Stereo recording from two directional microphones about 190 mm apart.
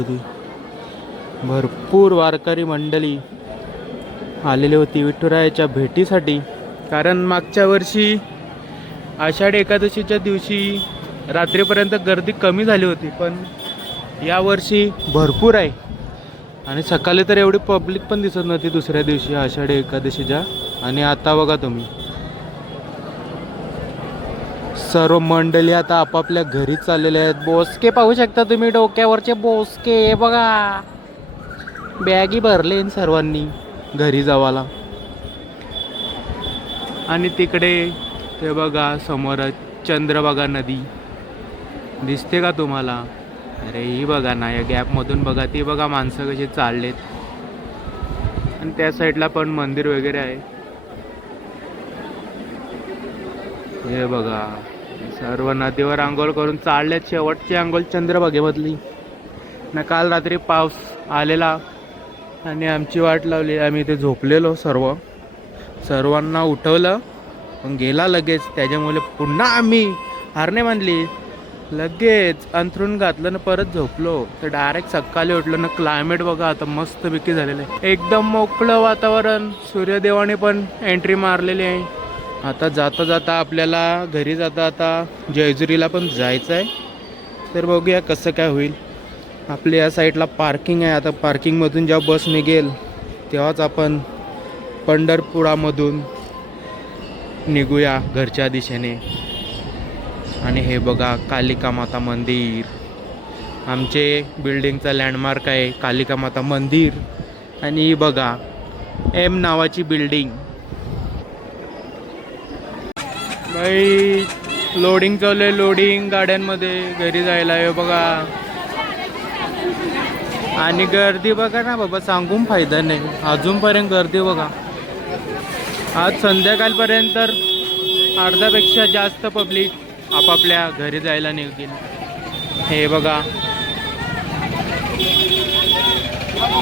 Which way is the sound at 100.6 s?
10° left (ahead or behind).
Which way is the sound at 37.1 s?
15° left (ahead or behind).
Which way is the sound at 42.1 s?
15° left (ahead or behind).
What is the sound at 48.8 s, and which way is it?
Speech, 15° left (ahead or behind).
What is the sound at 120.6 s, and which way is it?
Speech, 15° left (ahead or behind).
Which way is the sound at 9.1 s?
5° left (ahead or behind).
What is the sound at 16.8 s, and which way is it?
Speech, 15° left (ahead or behind).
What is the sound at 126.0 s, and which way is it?
Speech, 15° left (ahead or behind).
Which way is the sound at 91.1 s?
15° left (ahead or behind).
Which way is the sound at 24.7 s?
20° left (ahead or behind).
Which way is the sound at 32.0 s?
15° left (ahead or behind).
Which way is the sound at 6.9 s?
15° left (ahead or behind).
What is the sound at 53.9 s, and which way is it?
Speech, 15° left (ahead or behind).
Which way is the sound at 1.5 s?
25° left (ahead or behind).